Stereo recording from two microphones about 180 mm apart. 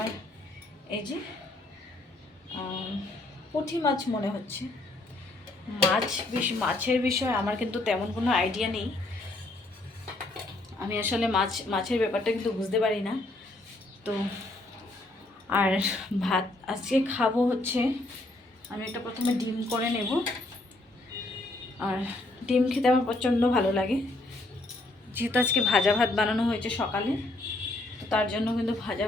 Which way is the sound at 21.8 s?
5° right (ahead or behind).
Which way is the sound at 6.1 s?
5° right (ahead or behind).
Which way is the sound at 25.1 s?
10° right (ahead or behind).